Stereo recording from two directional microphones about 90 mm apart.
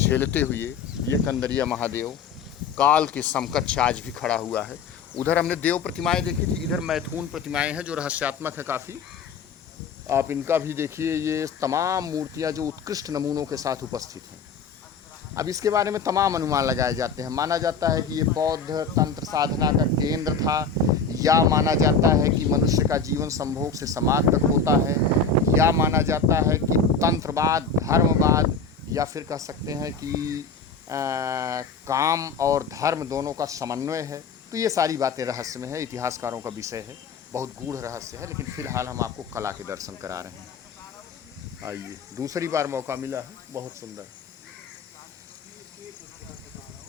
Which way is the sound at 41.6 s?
35° right (ahead or behind).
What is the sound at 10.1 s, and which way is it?
Speech, 30° right (ahead or behind).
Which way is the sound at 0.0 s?
20° left (ahead or behind).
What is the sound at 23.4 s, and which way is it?
Speech, 35° right (ahead or behind).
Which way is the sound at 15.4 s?
40° right (ahead or behind).